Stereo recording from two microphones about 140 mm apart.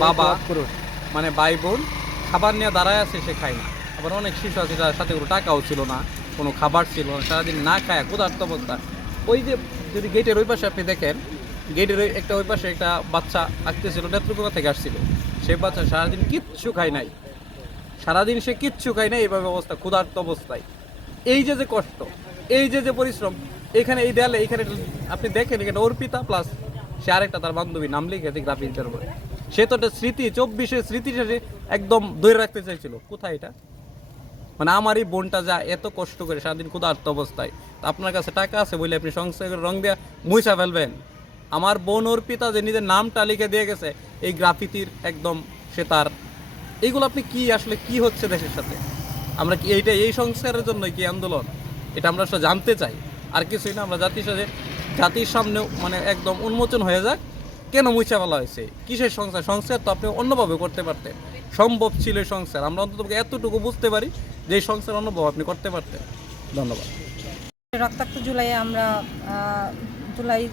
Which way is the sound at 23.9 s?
Centre (ahead or behind).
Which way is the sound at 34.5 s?
Centre (ahead or behind).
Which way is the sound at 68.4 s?
45° right (ahead or behind).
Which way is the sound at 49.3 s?
5° left (ahead or behind).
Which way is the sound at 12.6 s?
Centre (ahead or behind).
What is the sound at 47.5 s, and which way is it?
Speech, 5° left (ahead or behind).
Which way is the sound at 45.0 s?
5° left (ahead or behind).